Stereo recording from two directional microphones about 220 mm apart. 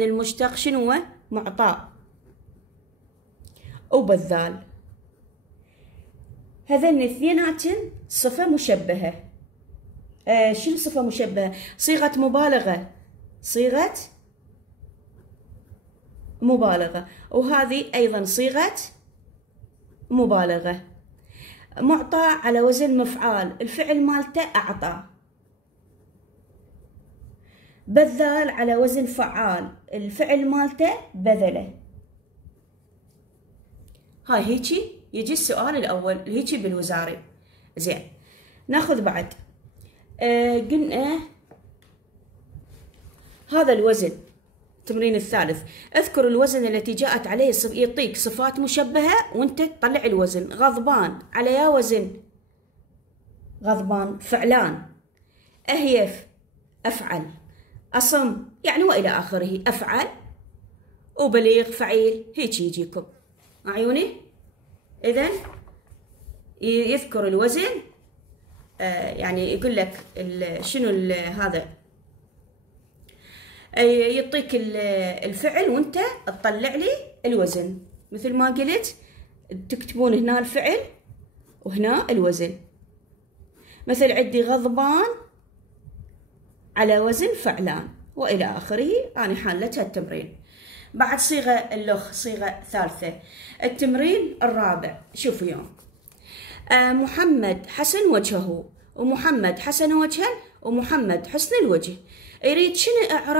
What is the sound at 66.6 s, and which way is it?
A woman's voice, 50° right (ahead or behind).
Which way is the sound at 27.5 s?
35° right (ahead or behind).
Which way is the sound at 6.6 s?
35° right (ahead or behind).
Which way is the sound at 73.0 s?
50° right (ahead or behind).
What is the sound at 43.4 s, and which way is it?
A woman's voice, 35° right (ahead or behind).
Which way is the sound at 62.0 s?
45° right (ahead or behind).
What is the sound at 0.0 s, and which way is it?
Speech, 45° right (ahead or behind).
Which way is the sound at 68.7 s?
50° right (ahead or behind).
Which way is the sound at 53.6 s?
35° right (ahead or behind).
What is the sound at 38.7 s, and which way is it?
A woman's voice, 35° right (ahead or behind).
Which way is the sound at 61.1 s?
45° right (ahead or behind).